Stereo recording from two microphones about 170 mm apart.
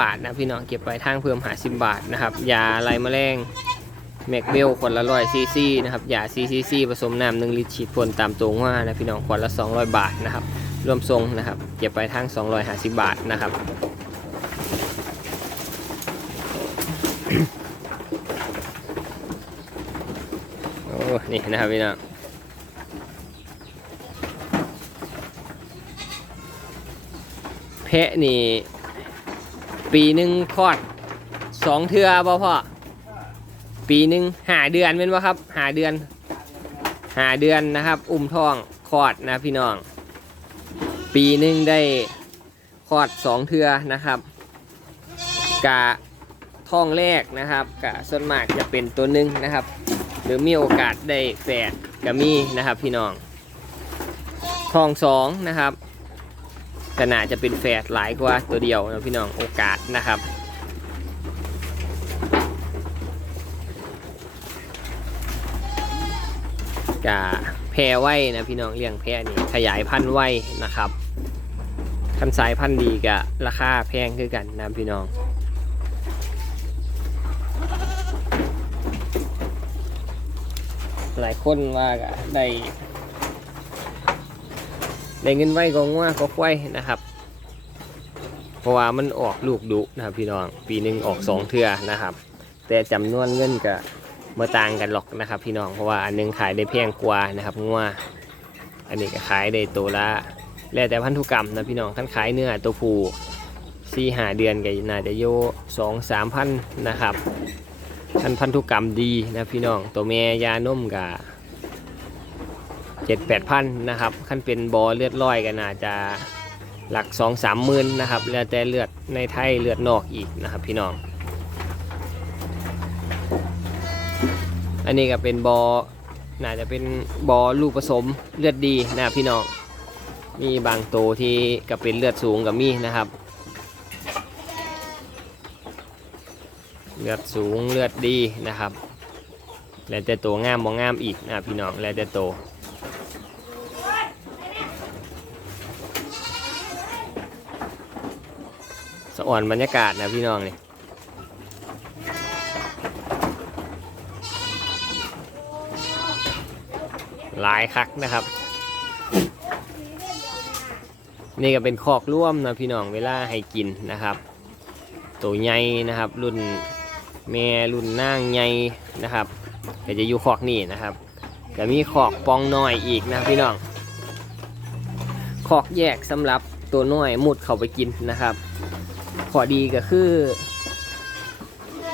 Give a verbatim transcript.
บาทนะพี่น้องเก็บปลายทางเพิ่มห้าสิบบาทนะครับยาไล่แมลงแมกเบลขวดละร้อยซีซีนะครับยาซีซีซีผสมน้ำหนึ่งลิตรฉีดพ่นตามตัวว่านะพี่น้องขวดละสองร้อยบาทนะครับรวมทรงนะครับเก็บปลายทางสองร้อยห้าสิบบาทนะครับโอ้นี่นะครับพี่น้องแพะนี่ปีหนึ่งคลอดสองเทื่อบ่พ่อปีหนึ่งหาเดือนเป็นว่าครับหาเดือนหาเดือนนะครับอุ้มท้องคลอดนะพี่น้องปีหนึ่งได้คลอดสองเทื่อนะครับกะท้องแรกนะครับกะส่วนมากจะเป็นตัวหนึ่งนะครับหรือมีโอกาสได้แฝดก็มีนะครับพี่น้องท้องสองนะครับก็น่าจะเป็นแฝดหลายกว่าตัวเดียวนะพี่น้องโอกาสนะครับกะแพร่ไว้นะพี่น้องเลี้ยงแพะนี่ขยายพันธุ์ไว้นะครับคันสายพันธุ์ดีกะราคาแพงคือกันนะพี่น้องหลายคนว่าได้ได้เงินไว้ก็ง่วก็ควายนะครับเพราะว่ามันออกลูกดุนะครับพี่น้องปีหนึ่งออกสองเทื่อนะครับแต่จำนวนเงินก็มาต่างกันหรอกนะครับพี่น้องเพราะว่าอันนึงขายได้แพงกว่านะครับง่วอันนี้ก็ขายได้ตัวละแล้วแต่พันธุกรรมนะพี่น้องขั้นขายเนื้อตัวผู้สี่หาเดือนก็น่าจะโยสองสามพันนะครับท่านพันธุกรรมดีนะพี่น้องตัวแม่ยานมกับเจ็ดแปดพันนะครับขั้นเป็นบอเลือดลอยกันน่าจะหลักสองสามหมื่นนะครับแล้วแต่เลือดในไทยเลือดนอกอีกนะครับพี่น้องอันนี้ก็เป็นบอน่าจะเป็นบอลูกผสมเลือดดีนะพี่น้องมีบางตัวที่ก็เป็นเลือดสูงกับมีนะครับเลือดสูงเลือดดีนะครับแล้วแต่ตัวงามบ่งามอีกนะพี่น้องแล้วแต่ตัวสะอ่อนบรรยากาศนะพี่น้องนี่หลายคักนะครับนี่ก็เป็นคอกร่วมนะพี่น้องเวลาให้กินนะครับตัวใหญ่นะครับรุ่นแม่รุ่นนางใหญ่นะครับก็จะอยู่คอกนี่นะครับก็มีคอกปองน้อยอีกนะพี่น้องคอกแยกสำหรับตัวน้อยมุดเข้าไปกินนะครับข้อดีก็คือ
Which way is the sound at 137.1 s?
Centre (ahead or behind).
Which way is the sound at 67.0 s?
5° left (ahead or behind).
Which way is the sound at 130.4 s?
20° left (ahead or behind).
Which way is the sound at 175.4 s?
10° left (ahead or behind).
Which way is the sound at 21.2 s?
Centre (ahead or behind).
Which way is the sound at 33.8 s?
10° left (ahead or behind).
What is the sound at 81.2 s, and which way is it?
Speech, 30° right (ahead or behind).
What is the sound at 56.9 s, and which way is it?
Speech, 5° left (ahead or behind).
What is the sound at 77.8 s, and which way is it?
Goat, centre (ahead or behind).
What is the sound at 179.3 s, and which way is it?
Speech, 15° left (ahead or behind).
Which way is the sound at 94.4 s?
10° right (ahead or behind).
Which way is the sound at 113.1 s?
5° left (ahead or behind).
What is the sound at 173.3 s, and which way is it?
Speech, 10° left (ahead or behind).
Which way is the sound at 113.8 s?
Centre (ahead or behind).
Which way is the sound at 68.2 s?
5° left (ahead or behind).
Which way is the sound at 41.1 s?
5° left (ahead or behind).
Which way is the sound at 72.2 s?
Centre (ahead or behind).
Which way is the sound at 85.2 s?
10° right (ahead or behind).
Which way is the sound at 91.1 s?
Centre (ahead or behind).